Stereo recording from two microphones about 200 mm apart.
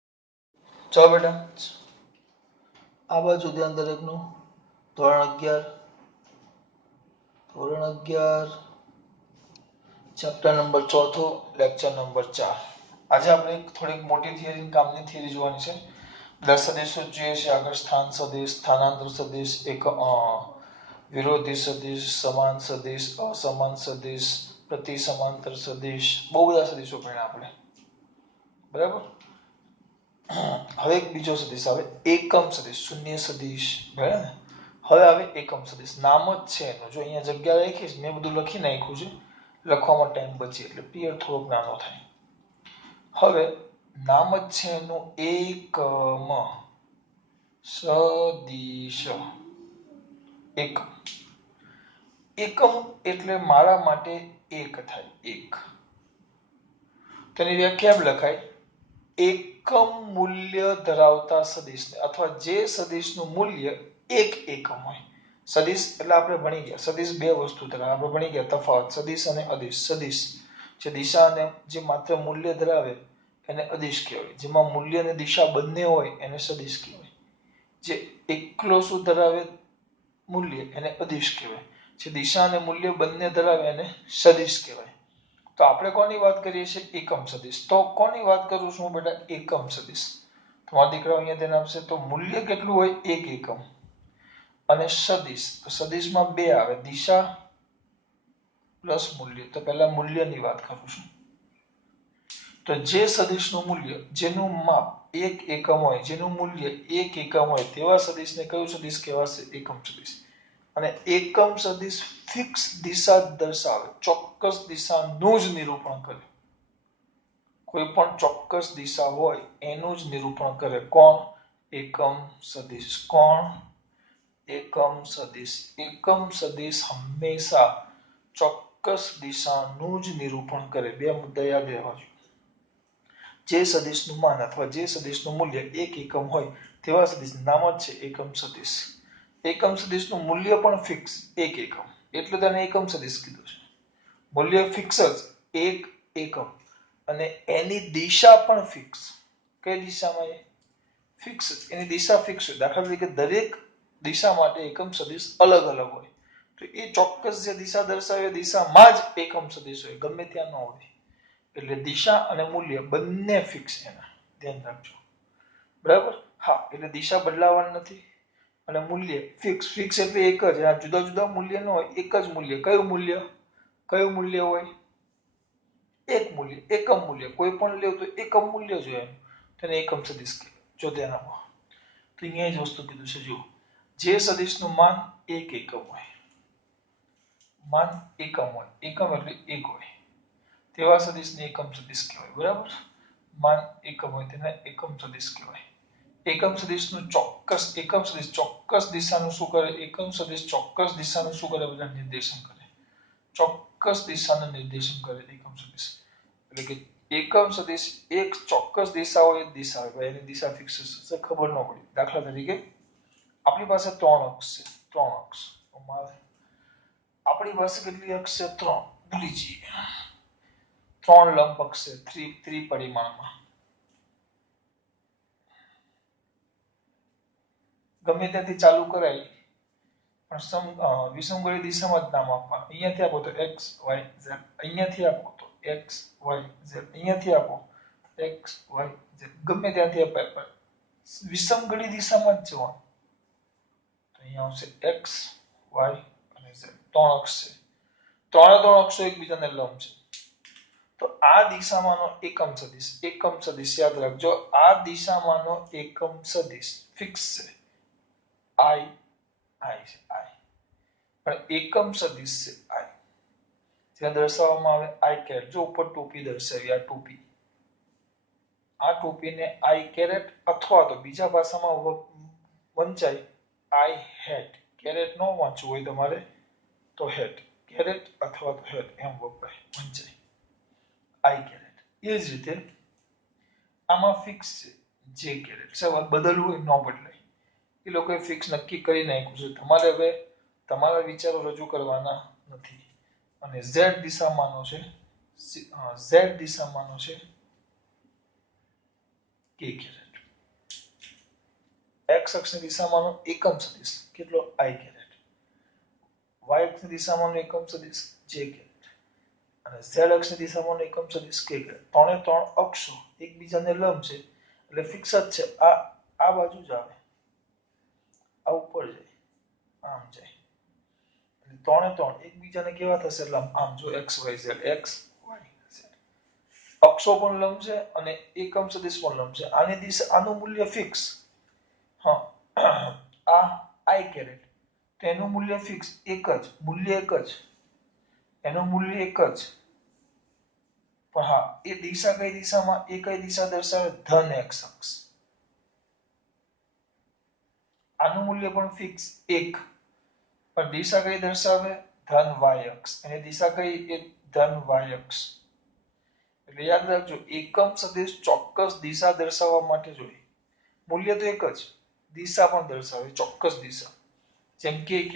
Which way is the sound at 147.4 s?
35° left (ahead or behind).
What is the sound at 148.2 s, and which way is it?
Speech, 45° left (ahead or behind).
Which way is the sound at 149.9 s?
35° left (ahead or behind).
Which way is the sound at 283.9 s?
40° left (ahead or behind).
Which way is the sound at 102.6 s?
40° left (ahead or behind).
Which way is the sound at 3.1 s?
35° left (ahead or behind).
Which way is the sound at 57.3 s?
35° left (ahead or behind).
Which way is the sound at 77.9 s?
40° left (ahead or behind).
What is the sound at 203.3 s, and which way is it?
Speech, 40° left (ahead or behind).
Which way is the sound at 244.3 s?
40° left (ahead or behind).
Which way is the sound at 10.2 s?
40° left (ahead or behind).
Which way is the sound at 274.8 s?
40° left (ahead or behind).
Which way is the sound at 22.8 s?
35° left (ahead or behind).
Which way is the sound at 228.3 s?
40° left (ahead or behind).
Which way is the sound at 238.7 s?
40° left (ahead or behind).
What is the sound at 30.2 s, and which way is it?
Speech, 40° left (ahead or behind).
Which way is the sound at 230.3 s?
40° left (ahead or behind).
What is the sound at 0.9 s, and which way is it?
Speech, 40° left (ahead or behind).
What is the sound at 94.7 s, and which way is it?
Speech, 40° left (ahead or behind).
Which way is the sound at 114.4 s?
35° left (ahead or behind).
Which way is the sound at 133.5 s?
40° left (ahead or behind).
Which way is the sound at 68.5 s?
35° left (ahead or behind).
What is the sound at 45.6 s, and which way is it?
Speech, 40° left (ahead or behind).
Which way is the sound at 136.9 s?
35° left (ahead or behind).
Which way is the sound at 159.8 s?
45° left (ahead or behind).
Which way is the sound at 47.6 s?
35° left (ahead or behind).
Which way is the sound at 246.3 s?
40° left (ahead or behind).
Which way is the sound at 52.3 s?
35° left (ahead or behind).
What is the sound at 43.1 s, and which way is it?
Speech, 40° left (ahead or behind).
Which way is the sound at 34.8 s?
35° left (ahead or behind).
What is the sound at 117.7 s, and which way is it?
Speech, 35° left (ahead or behind).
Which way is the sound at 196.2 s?
35° left (ahead or behind).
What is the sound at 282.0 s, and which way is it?
Speech, 35° left (ahead or behind).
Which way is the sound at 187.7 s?
40° left (ahead or behind).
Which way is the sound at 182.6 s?
40° left (ahead or behind).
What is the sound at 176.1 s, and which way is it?
Speech, 40° left (ahead or behind).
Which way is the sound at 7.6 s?
40° left (ahead or behind).